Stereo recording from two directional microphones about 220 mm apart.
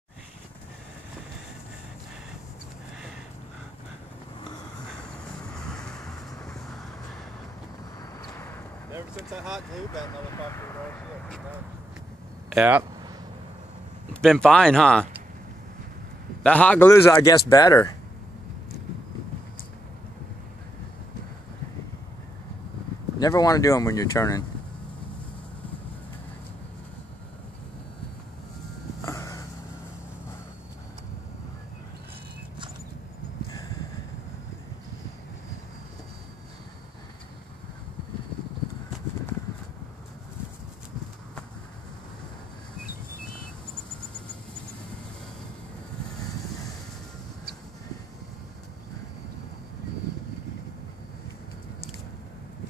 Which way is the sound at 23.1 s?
15° left (ahead or behind).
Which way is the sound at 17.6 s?
15° left (ahead or behind).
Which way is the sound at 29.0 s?
15° left (ahead or behind).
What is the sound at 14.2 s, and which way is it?
Speech, 5° left (ahead or behind).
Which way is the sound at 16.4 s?
5° left (ahead or behind).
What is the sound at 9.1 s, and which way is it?
Speech, 5° right (ahead or behind).